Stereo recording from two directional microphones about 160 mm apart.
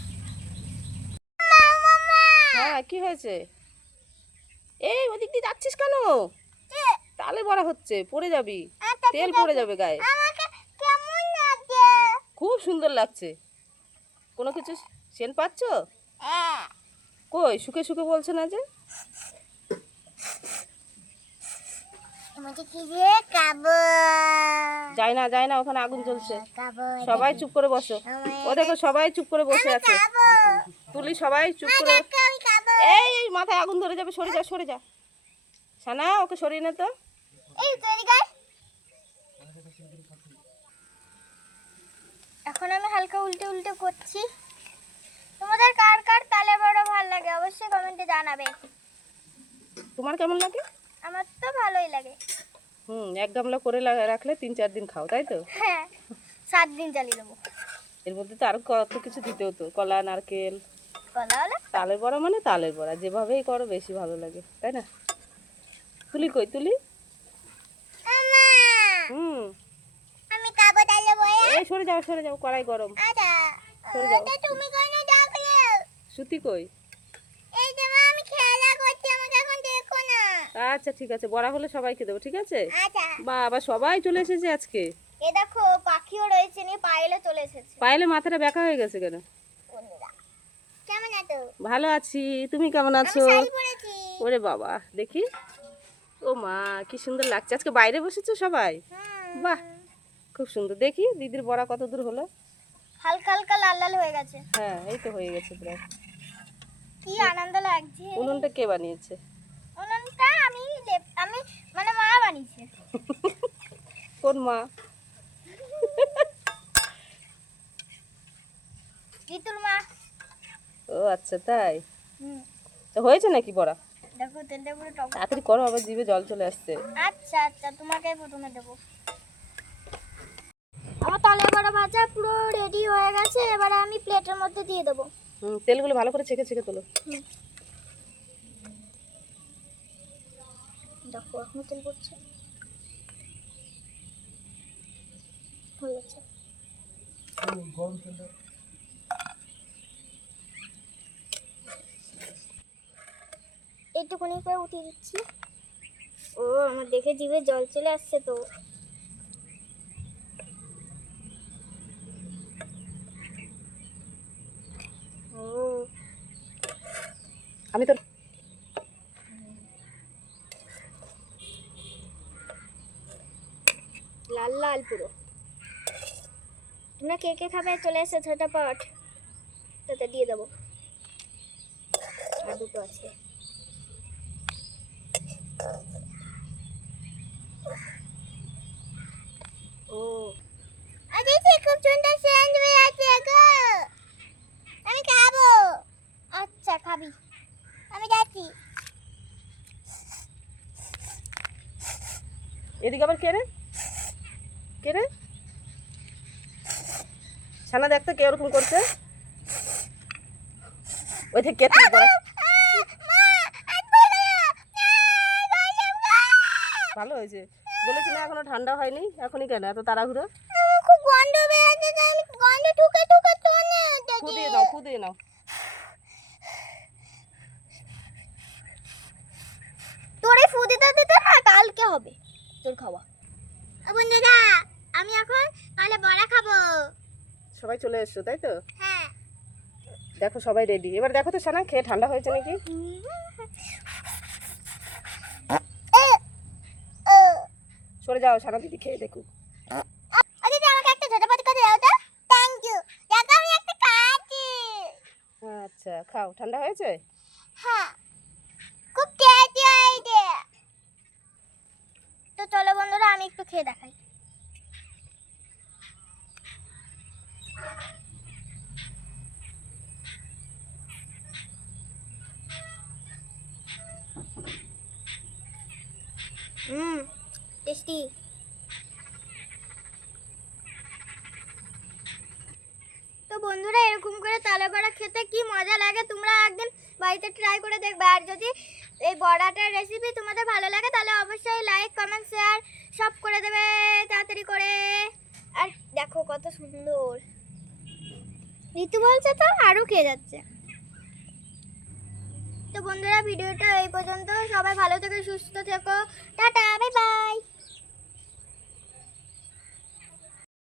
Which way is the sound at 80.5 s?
10° left (ahead or behind).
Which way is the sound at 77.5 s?
65° right (ahead or behind).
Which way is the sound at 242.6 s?
30° right (ahead or behind).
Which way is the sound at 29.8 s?
85° right.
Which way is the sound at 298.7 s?
45° right (ahead or behind).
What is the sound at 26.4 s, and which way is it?
Child singing, 25° right (ahead or behind).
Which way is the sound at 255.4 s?
10° left (ahead or behind).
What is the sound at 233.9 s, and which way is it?
A child's voice, 90° right.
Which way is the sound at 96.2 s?
5° left (ahead or behind).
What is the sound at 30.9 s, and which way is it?
A woman's voice, 5° left (ahead or behind).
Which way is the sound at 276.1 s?
30° left (ahead or behind).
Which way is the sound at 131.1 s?
20° right (ahead or behind).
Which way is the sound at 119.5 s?
10° right (ahead or behind).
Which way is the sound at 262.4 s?
10° right (ahead or behind).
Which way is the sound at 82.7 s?
45° right (ahead or behind).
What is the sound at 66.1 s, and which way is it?
Speech, 5° left (ahead or behind).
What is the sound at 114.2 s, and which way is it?
Speech, centre (ahead or behind).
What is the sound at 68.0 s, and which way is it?
Baby cry, 45° right (ahead or behind).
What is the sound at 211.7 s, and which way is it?
Speech, 15° right (ahead or behind).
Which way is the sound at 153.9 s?
20° right (ahead or behind).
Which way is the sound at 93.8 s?
55° right (ahead or behind).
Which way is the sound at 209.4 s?
10° right (ahead or behind).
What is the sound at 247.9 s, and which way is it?
Speech, 10° left (ahead or behind).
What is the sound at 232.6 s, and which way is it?
Speech, 35° right (ahead or behind).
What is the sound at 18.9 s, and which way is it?
Dog, 10° right (ahead or behind).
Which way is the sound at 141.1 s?
30° right (ahead or behind).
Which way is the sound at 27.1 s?
5° left (ahead or behind).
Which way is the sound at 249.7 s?
25° right (ahead or behind).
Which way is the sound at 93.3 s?
45° right (ahead or behind).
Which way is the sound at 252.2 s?
15° left (ahead or behind).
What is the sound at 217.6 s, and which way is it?
Speech, 15° right (ahead or behind).